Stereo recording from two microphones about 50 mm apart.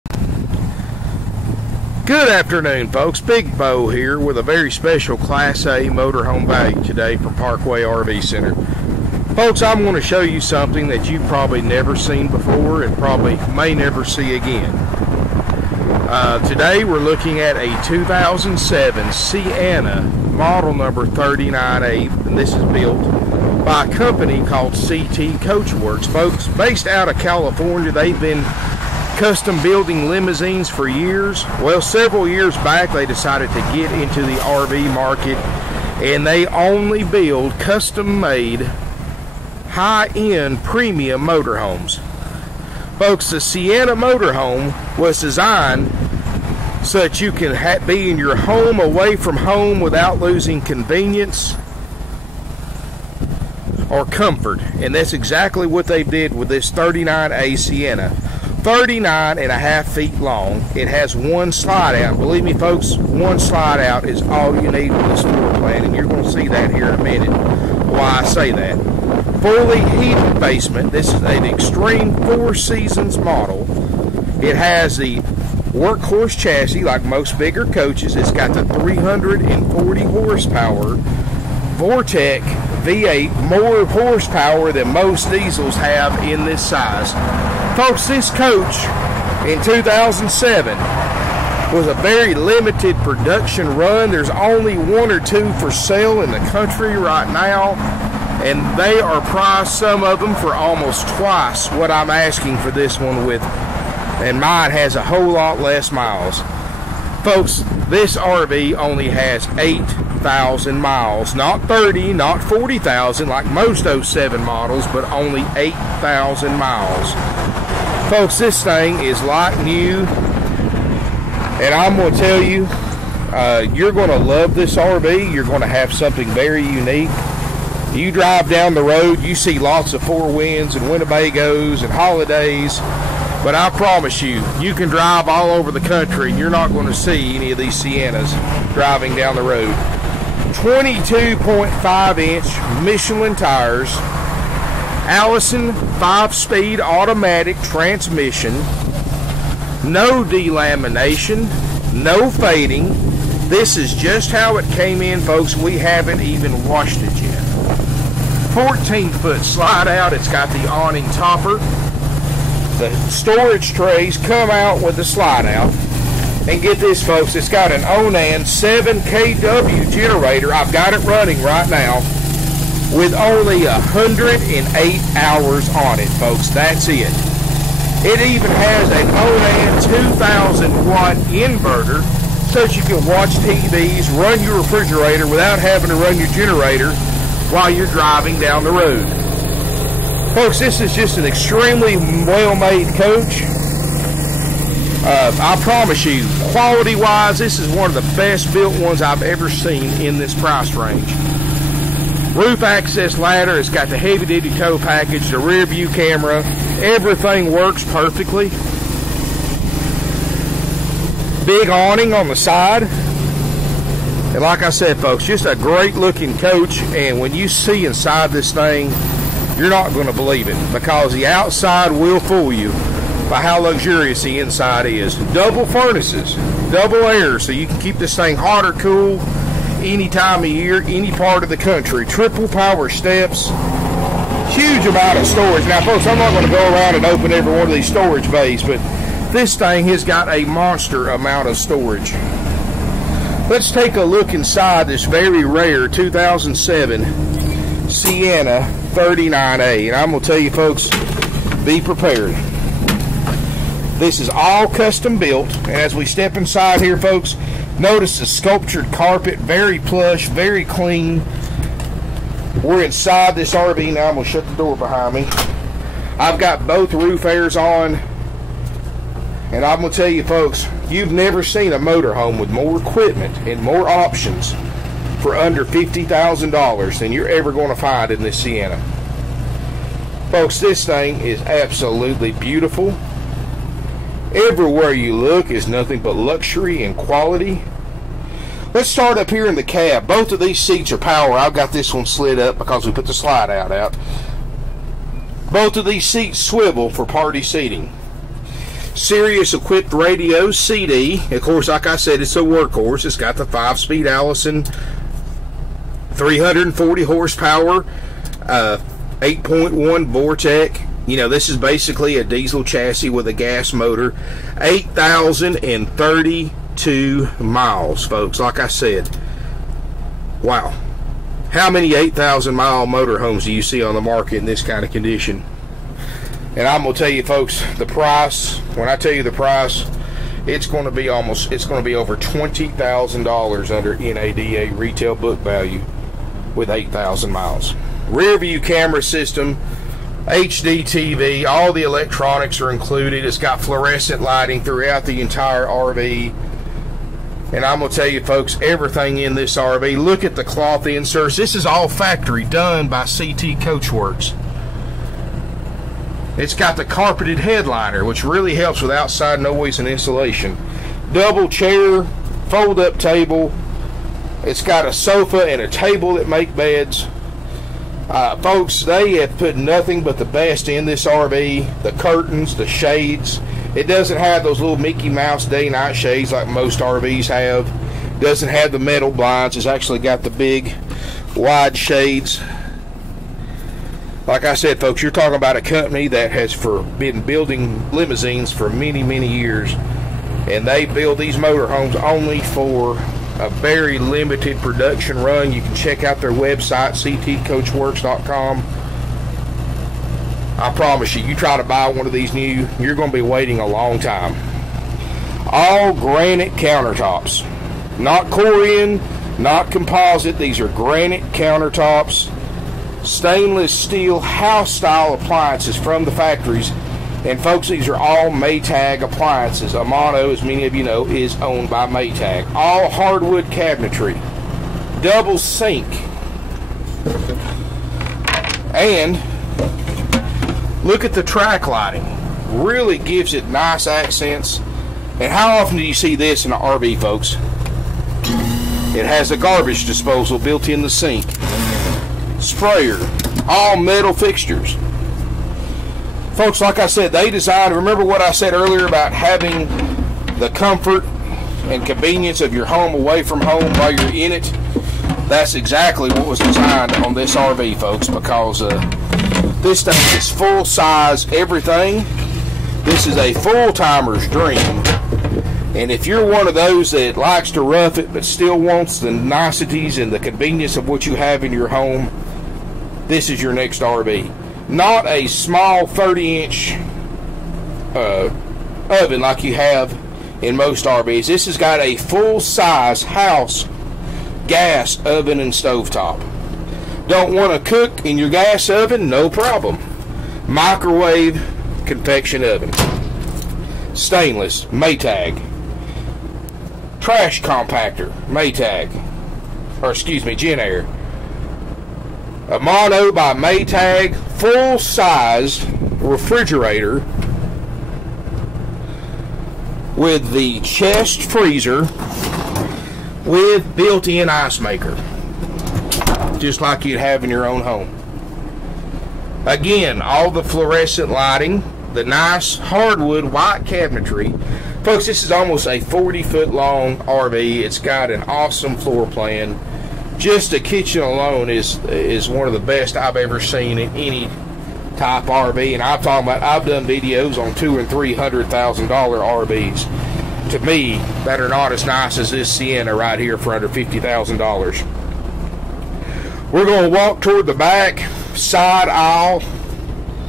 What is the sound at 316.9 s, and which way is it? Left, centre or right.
Speech, right.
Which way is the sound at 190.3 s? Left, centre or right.
Centre.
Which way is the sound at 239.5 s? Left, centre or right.
Right.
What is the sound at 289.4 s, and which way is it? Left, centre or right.
Speech, right.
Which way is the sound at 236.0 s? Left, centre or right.
Centre.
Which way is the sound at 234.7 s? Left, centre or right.
Right.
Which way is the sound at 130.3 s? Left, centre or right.
Right.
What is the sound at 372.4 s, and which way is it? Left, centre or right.
Speech, right.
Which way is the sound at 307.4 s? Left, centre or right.
Right.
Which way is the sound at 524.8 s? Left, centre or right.
Right.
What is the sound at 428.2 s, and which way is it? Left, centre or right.
Coin, right.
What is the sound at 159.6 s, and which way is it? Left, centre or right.
Speech, right.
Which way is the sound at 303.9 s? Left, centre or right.
Right.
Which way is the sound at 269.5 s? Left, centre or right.
Right.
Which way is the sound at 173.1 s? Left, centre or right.
Right.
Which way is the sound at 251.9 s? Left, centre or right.
Right.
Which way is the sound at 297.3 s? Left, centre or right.
Right.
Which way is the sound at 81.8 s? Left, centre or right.
Right.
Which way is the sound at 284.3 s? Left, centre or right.
Right.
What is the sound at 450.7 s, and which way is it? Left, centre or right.
Speech, right.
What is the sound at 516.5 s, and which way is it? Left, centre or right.
Speech, right.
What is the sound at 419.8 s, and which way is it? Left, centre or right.
Speech, right.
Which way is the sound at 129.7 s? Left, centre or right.
Right.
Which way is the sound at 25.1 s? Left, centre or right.
Centre.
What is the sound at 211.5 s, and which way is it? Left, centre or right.
Speech, right.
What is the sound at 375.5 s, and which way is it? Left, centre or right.
Speech, centre.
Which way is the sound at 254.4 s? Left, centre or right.
Right.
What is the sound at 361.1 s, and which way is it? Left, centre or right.
Speech, centre.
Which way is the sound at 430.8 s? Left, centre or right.
Right.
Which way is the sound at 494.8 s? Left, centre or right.
Centre.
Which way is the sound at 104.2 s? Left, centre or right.
Right.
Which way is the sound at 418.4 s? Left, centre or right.
Right.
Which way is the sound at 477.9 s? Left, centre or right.
Right.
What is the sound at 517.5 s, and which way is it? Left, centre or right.
Speech, centre.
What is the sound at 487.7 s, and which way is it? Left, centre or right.
Speech, centre.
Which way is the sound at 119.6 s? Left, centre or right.
Right.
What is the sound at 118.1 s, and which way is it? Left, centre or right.
Speech, right.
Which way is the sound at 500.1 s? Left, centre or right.
Right.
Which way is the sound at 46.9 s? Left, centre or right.
Centre.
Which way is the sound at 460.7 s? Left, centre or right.
Right.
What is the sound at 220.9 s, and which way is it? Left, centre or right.
Speech, right.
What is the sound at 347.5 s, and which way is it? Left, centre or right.
A man's voice, right.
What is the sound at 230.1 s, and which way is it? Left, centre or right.
Speech, right.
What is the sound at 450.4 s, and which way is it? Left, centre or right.
Speech, right.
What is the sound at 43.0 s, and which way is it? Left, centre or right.
Speech, centre.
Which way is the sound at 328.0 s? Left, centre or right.
Right.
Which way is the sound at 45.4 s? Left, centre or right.
Right.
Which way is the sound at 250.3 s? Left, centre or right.
Right.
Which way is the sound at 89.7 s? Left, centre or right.
Right.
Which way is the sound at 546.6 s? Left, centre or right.
Right.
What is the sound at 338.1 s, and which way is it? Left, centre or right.
Speech, right.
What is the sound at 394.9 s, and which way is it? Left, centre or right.
Speech, centre.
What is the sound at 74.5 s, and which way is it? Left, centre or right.
Speech, right.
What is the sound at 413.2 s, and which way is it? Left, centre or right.
Speech, right.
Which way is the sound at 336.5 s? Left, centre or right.
Right.